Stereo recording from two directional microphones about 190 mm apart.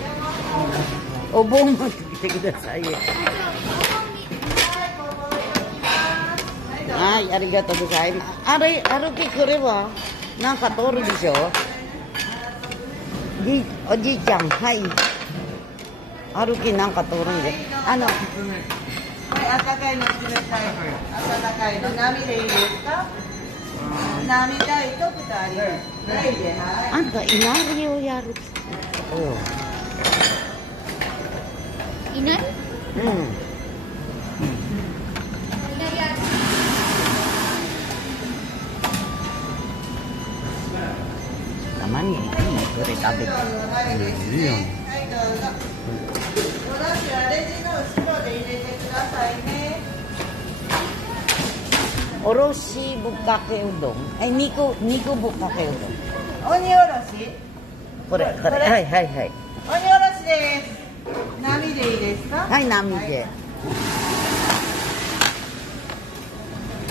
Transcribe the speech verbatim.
お盆持ってきてください。はい、ありがとうございます。あれ、歩き来ればなんか通るでしょ。じおじいちゃん、はい。歩きなんか通るんで。あの、はい、温かいの冷たい。温かいの波でいいですか？波たいとくとあります。はいで、はい。あんた稲荷をやる。稲荷？うん。稲荷ある。たまにいいこれ食べて。いいよね。はい、どうぞ。おだしはレジの後ろで入れてくださいね。おろしぶっかけうどん。え、肉、肉ぶっかけうどん。鬼おろし？これ、これ、はいはいはい。鬼おろしです。波でいいですか？はい、波で。はい。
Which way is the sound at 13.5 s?
15° left (ahead or behind).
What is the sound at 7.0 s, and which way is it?
Speech, 25° left (ahead or behind).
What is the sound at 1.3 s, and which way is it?
Speech, 25° left (ahead or behind).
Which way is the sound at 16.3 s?
15° left (ahead or behind).